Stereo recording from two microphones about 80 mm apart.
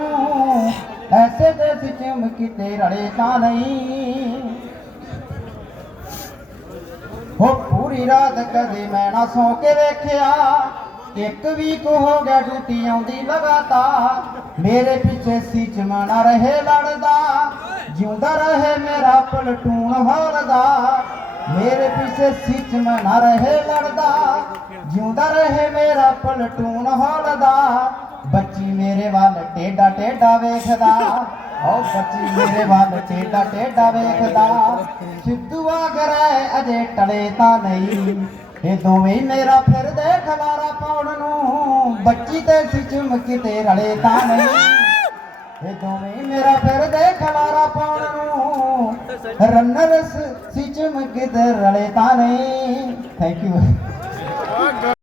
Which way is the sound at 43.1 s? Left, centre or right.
Centre.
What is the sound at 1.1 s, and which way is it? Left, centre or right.
Music, centre.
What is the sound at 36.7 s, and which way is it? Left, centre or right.
Music, centre.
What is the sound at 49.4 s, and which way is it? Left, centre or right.
Music, centre.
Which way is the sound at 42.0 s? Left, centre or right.
Centre.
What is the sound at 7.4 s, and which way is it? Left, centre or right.
A man's voice, centre.